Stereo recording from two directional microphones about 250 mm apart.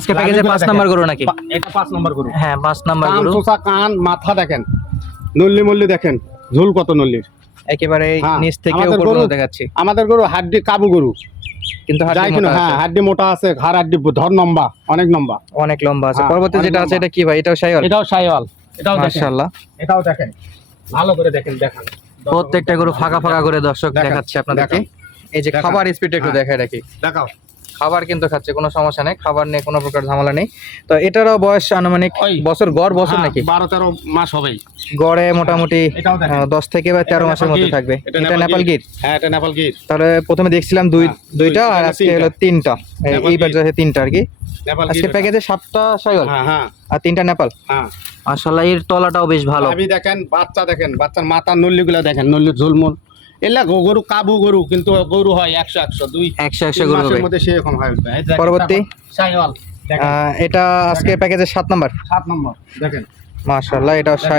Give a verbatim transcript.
আজকে প্যাকেজে পাঁচ নাম্বার গরু নাকি? এটা পাঁচ নাম্বার গরু। হ্যাঁ পাঁচ নাম্বার গরু। চোষা কান মাথা দেখেন, নল্লি মল্লি দেখেন, ঝুল কত নল্লির, একেবারে নিচ থেকে উপর পর্যন্ত দেখাচ্ছি। আমাদের গরু হাড্ডি কাবু গরু, কিন্তু হাড্ডি মোটা আছে। হ্যাঁ হাড্ডি মোটা আছে, ঘাড় হাড্ডি ধর লম্বা, অনেক লম্বা, অনেক লম্বা আছে। পরবর্তী যেটা আছে এটা কি ভাই? এটাও শাইওয়াল? এটাও শাইওয়াল। এটাও মাশাআল্লাহ, এটাও দেখেন, ভালো করে দেখেন। দেখান প্রত্যেকটা গরু ফাঁকা ফাঁকা করে দর্শক দেখাচ্ছে আপনাদেরকে। এই যে খাবার স্পিড একটু দেখায় রাখি, দেখাও। খাবার কিন্তু খাচ্ছে, কোনো সমস্যা নেই, খাবার নেই, কোনো প্রকার ঝামেলা নেই। তো এটারও বয়স আনুমানিক বছর, গড় বছর নাকি? বারো তেরো মাস হবে গড়ে, মোটামুটি দশ থেকে বা তেরো মাসের মধ্যে থাকবে। এটা নেপাল গির। হ্যাঁ এটা নেপাল গির। তাহলে প্রথমে দেখছিলাম দুই দুইটা, আর আজকে হলো তিনটা, এইবার যাচ্ছে তিনটা আর কি। আজকে প্যাকেজে সাতটা শাইওয়াল আর তিনটা নেপাল। হ্যাঁ মাশাআল্লাহ, এর তলাটাও বেশ ভালো। আপনি দেখেন বাচ্চা, দেখেন বাচ্চার মাথার নল্লিগুলো দেখেন, নল্লির ঝুলমুল। এলা গরু কাবু গরু, কিন্তু গরু হয় একশো একশো দুই একশো একশো গরু হবে মধ্যে, সেরকম হয়। পরবর্তী শাইওয়াল, এটা আজকে প্যাকেজের সাত নাম্বার। সাত নাম্বার দেখেন মাশাআল্লাহ, এটা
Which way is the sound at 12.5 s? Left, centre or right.
Right.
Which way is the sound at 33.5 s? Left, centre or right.
Left.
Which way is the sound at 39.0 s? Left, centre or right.
Left.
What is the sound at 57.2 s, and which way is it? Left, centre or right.
Speech, left.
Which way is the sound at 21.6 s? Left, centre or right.
Left.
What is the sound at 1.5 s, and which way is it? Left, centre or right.
Speech, right.